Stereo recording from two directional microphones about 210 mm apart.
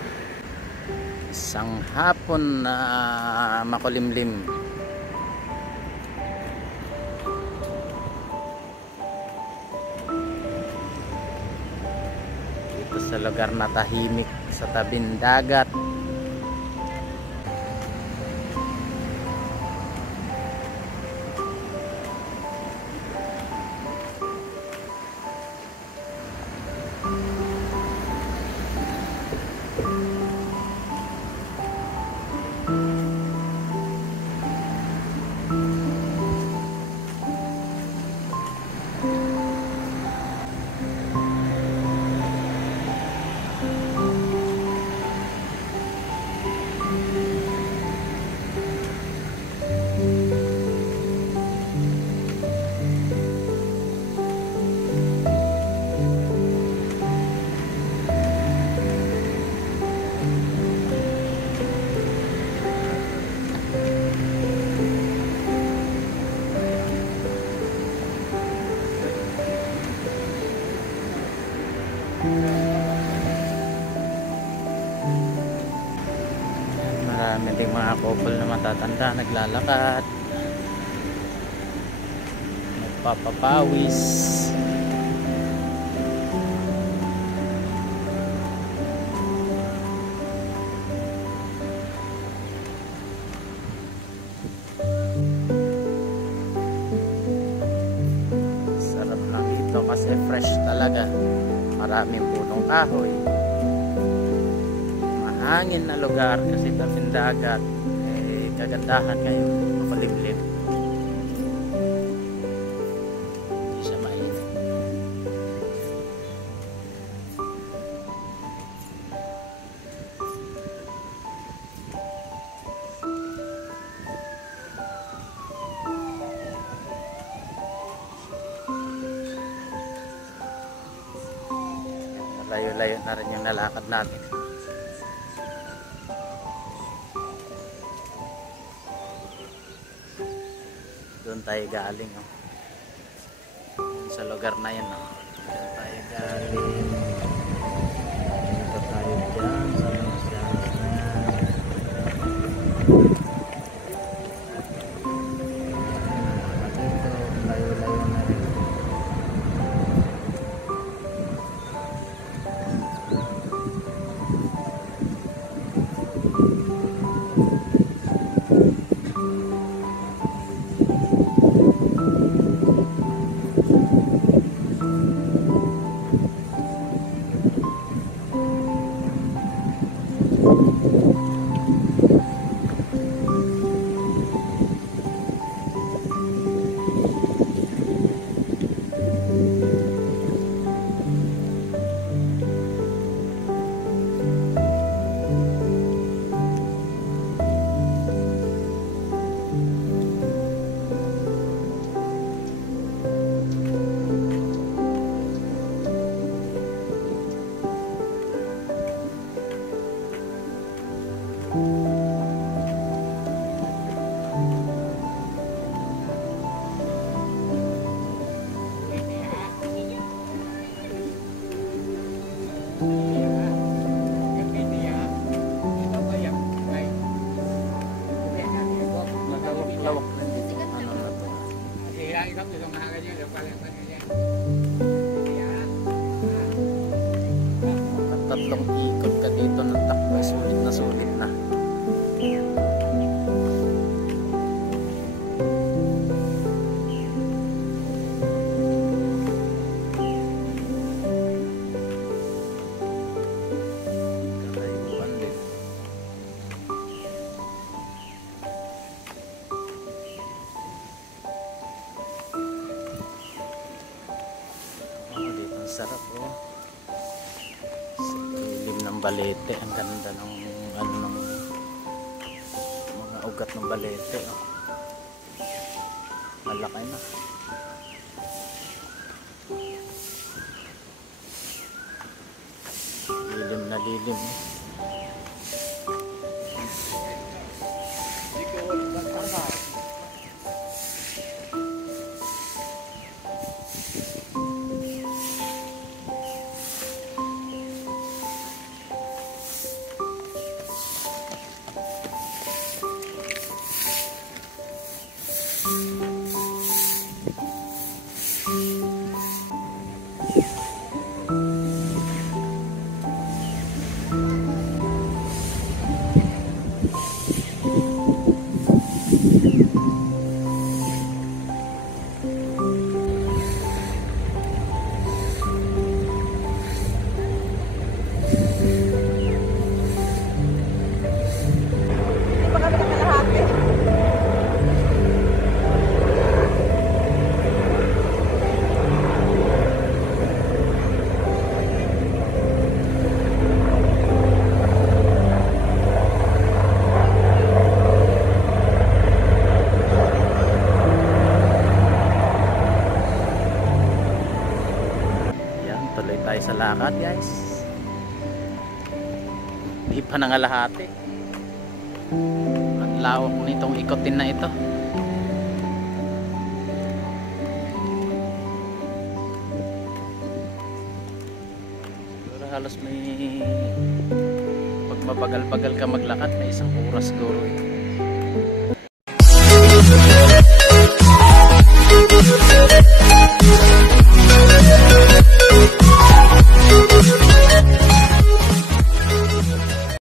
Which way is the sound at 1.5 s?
15° left (ahead or behind).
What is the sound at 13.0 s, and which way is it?
Speech, 10° left (ahead or behind).